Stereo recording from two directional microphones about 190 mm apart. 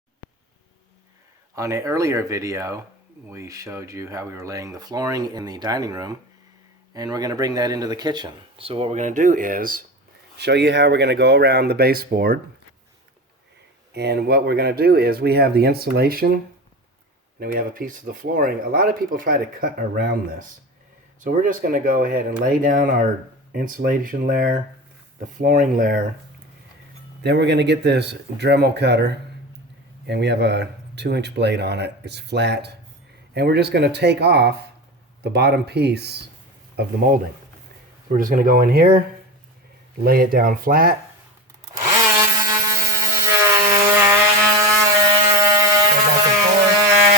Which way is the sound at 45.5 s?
15° right (ahead or behind).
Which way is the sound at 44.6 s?
15° right (ahead or behind).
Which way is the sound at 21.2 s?
45° right (ahead or behind).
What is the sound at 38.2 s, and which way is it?
Speech, 45° right (ahead or behind).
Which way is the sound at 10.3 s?
60° right (ahead or behind).